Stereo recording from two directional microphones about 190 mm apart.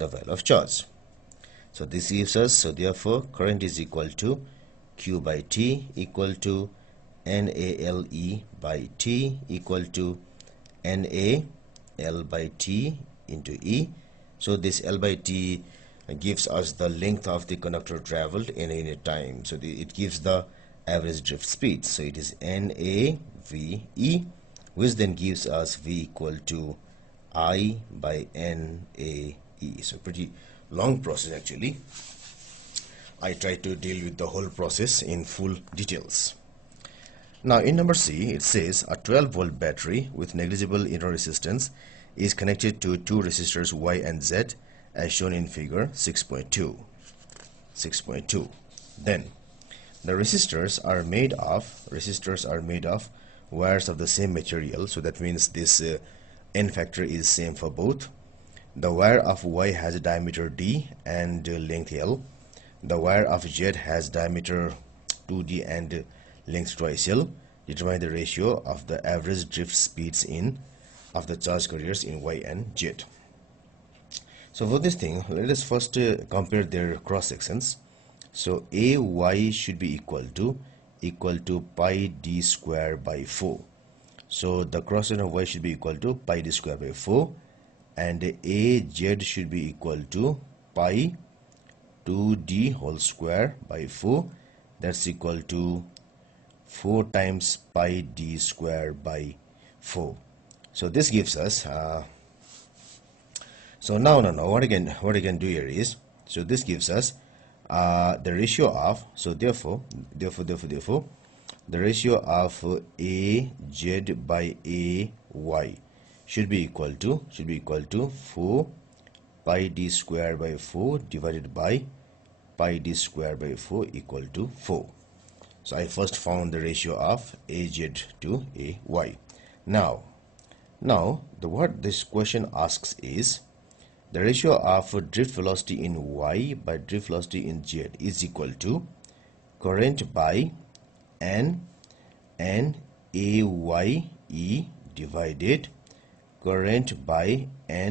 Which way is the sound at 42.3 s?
50° right (ahead or behind).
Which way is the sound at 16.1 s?
40° right (ahead or behind).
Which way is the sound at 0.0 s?
40° right (ahead or behind).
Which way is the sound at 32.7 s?
40° right (ahead or behind).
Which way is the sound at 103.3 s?
45° right (ahead or behind).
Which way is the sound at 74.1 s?
35° right (ahead or behind).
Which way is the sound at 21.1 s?
40° right (ahead or behind).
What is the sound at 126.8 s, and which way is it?
Speech, 40° right (ahead or behind).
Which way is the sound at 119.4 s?
40° right (ahead or behind).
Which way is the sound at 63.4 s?
45° right (ahead or behind).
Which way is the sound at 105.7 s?
40° right (ahead or behind).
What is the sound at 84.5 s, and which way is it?
Speech, 40° right (ahead or behind).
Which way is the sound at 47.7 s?
45° right (ahead or behind).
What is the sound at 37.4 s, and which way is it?
Speech, 45° right (ahead or behind).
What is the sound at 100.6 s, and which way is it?
Speech, 40° right (ahead or behind).